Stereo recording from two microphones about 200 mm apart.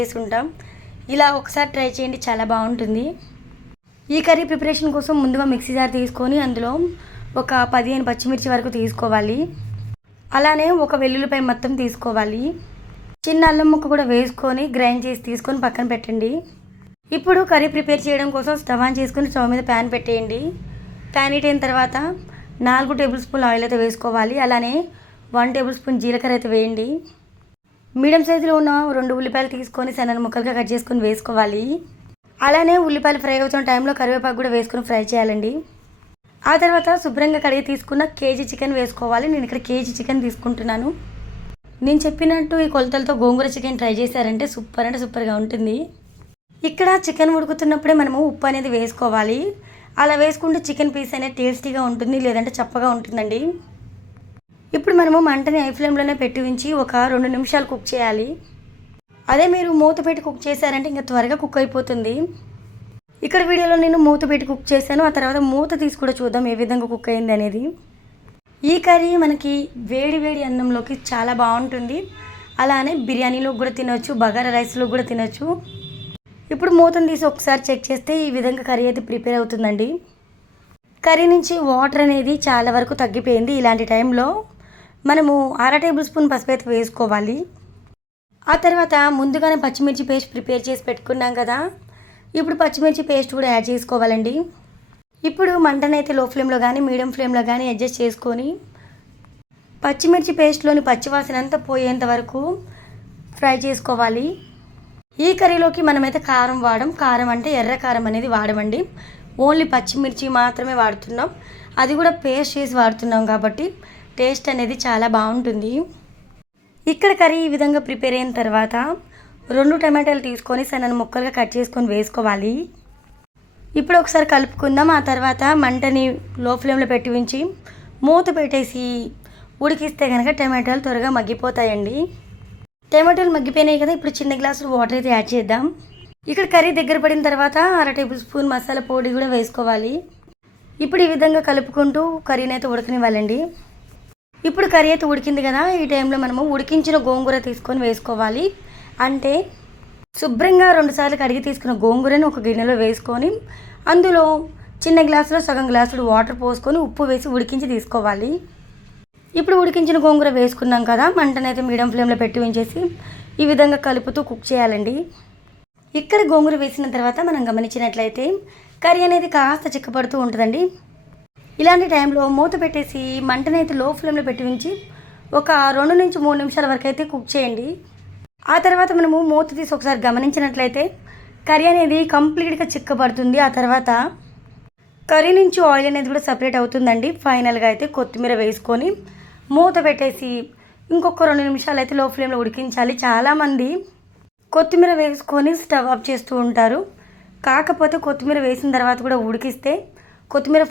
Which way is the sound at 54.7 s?
10° left (ahead or behind).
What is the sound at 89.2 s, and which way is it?
A woman's voice, 15° left (ahead or behind).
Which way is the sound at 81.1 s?
15° left (ahead or behind).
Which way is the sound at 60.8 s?
15° left (ahead or behind).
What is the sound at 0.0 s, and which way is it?
Speech, 15° left (ahead or behind).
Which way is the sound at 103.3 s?
10° left (ahead or behind).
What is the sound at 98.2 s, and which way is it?
A woman's voice, 25° left (ahead or behind).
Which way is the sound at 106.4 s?
15° left (ahead or behind).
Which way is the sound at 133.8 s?
15° left (ahead or behind).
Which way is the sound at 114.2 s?
Centre (ahead or behind).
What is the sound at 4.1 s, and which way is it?
Speech, 15° left (ahead or behind).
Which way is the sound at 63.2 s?
10° left (ahead or behind).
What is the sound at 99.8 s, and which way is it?
A woman's voice, 15° left (ahead or behind).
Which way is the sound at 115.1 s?
15° left (ahead or behind).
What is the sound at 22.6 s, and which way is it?
A woman's voice, 10° left (ahead or behind).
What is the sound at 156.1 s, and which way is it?
A woman's voice, 10° left (ahead or behind).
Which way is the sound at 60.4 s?
5° left (ahead or behind).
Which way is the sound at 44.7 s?
20° left (ahead or behind).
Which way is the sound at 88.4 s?
20° left (ahead or behind).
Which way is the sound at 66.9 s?
10° left (ahead or behind).